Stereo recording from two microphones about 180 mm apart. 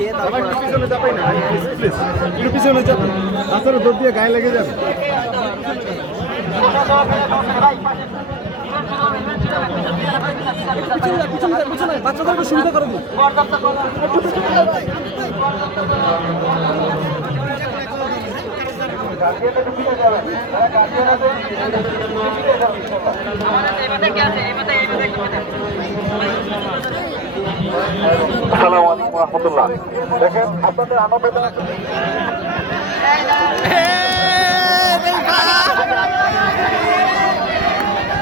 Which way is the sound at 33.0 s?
65° right (ahead or behind).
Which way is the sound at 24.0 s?
60° right (ahead or behind).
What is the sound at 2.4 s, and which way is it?
Speech, 40° right (ahead or behind).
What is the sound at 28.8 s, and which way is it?
Speech, 20° right (ahead or behind).